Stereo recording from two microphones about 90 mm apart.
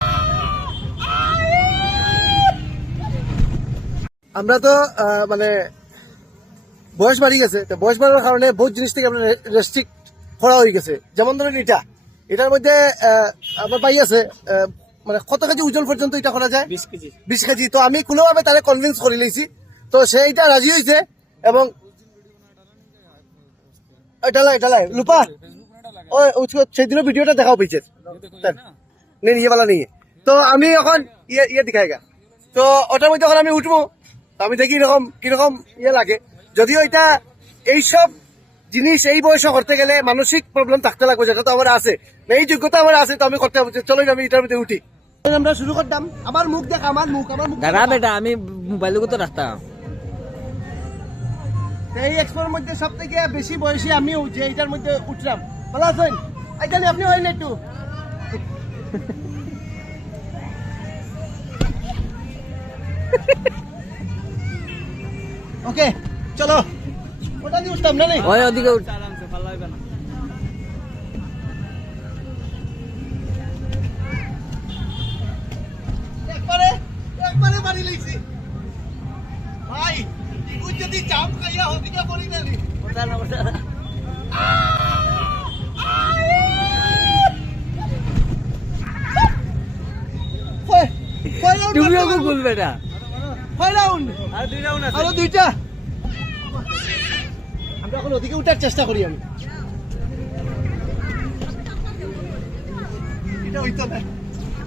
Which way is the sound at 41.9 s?
25° right (ahead or behind).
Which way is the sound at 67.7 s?
55° right (ahead or behind).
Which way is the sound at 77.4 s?
30° right (ahead or behind).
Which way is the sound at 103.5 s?
25° right (ahead or behind).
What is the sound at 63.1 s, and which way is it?
Speech, 20° right (ahead or behind).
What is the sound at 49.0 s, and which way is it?
Speech, centre (ahead or behind).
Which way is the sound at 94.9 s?
20° right (ahead or behind).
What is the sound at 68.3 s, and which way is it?
Speech, 40° right (ahead or behind).